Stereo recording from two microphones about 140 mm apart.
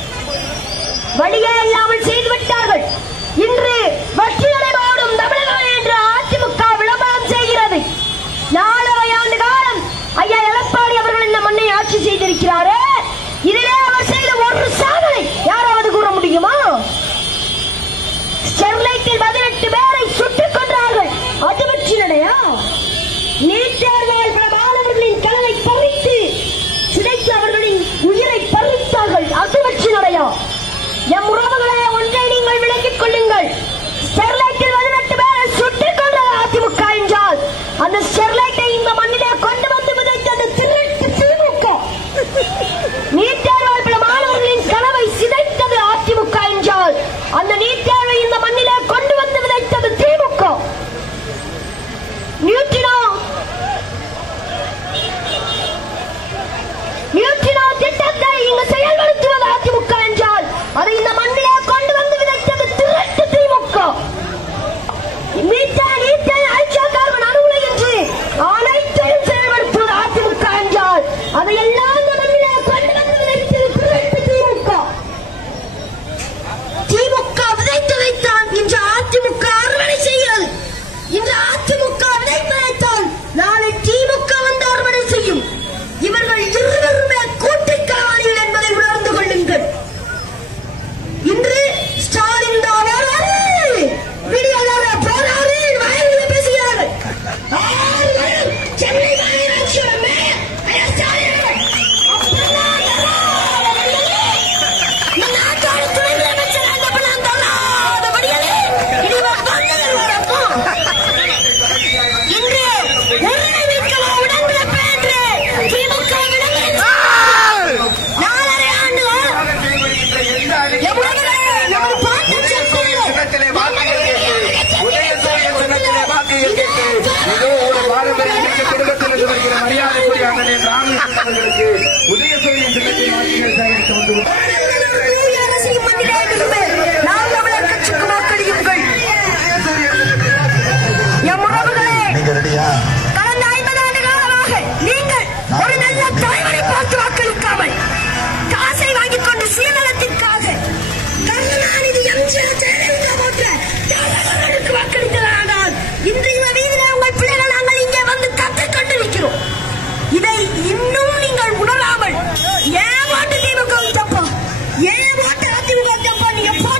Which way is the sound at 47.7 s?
Centre (ahead or behind).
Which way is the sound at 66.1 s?
Centre (ahead or behind).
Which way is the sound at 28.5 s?
35° left (ahead or behind).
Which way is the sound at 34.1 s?
5° left (ahead or behind).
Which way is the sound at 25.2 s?
50° left (ahead or behind).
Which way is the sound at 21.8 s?
90° left.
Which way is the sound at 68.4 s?
15° right (ahead or behind).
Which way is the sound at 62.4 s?
5° right (ahead or behind).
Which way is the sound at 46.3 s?
5° right (ahead or behind).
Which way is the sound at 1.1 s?
5° left (ahead or behind).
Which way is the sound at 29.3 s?
Centre (ahead or behind).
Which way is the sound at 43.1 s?
5° right (ahead or behind).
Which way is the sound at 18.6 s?
5° right (ahead or behind).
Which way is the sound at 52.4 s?
5° right (ahead or behind).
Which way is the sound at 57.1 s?
Centre (ahead or behind).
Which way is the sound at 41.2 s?
70° left (ahead or behind).